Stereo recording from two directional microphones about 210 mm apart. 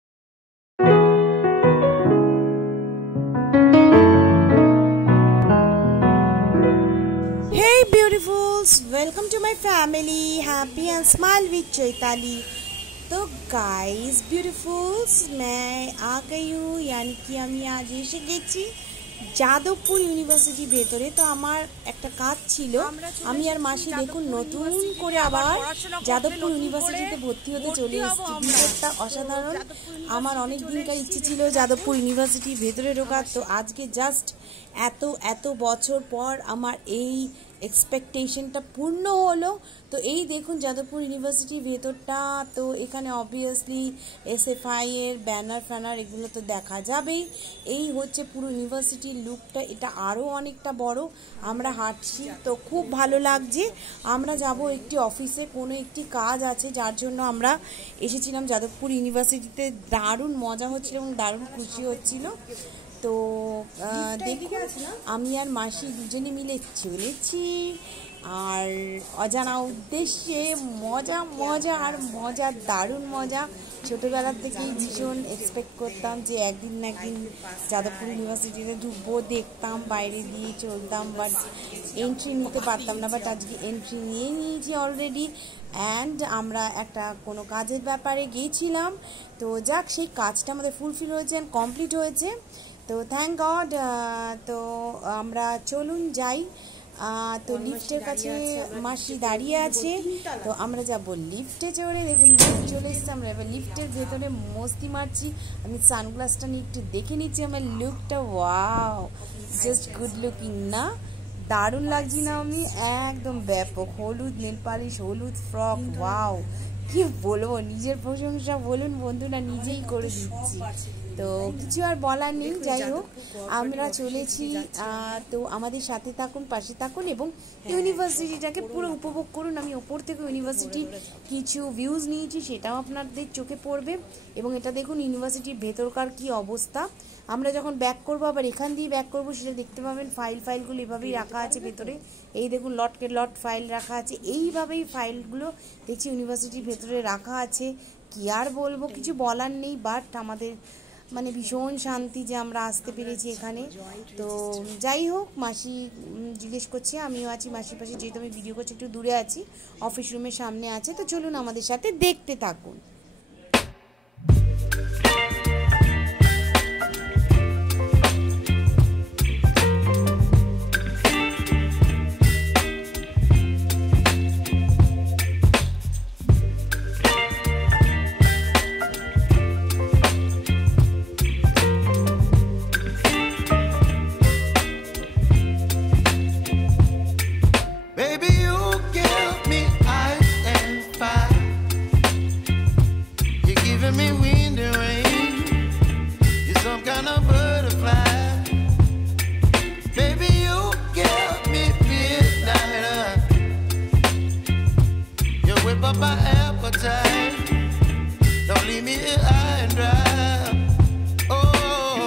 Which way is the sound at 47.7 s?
20° right (ahead or behind).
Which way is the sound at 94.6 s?
5° right (ahead or behind).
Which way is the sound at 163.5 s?
Centre (ahead or behind).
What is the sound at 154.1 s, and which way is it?
Speech, centre (ahead or behind).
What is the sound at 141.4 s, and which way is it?
A woman's voice, 10° right (ahead or behind).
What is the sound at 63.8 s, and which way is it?
A woman's voice, 20° right (ahead or behind).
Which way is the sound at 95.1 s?
15° right (ahead or behind).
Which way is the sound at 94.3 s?
15° right (ahead or behind).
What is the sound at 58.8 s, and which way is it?
A woman's voice, 40° right (ahead or behind).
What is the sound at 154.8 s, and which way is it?
A woman's voice, 15° right (ahead or behind).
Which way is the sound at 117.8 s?
15° right (ahead or behind).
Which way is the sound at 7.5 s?
40° right (ahead or behind).